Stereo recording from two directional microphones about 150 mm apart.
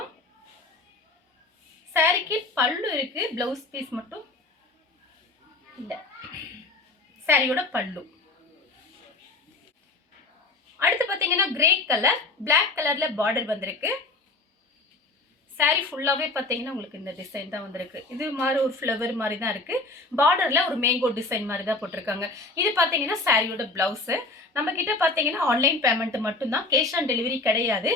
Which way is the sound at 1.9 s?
15° right (ahead or behind).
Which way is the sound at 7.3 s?
15° right (ahead or behind).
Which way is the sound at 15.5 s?
15° right (ahead or behind).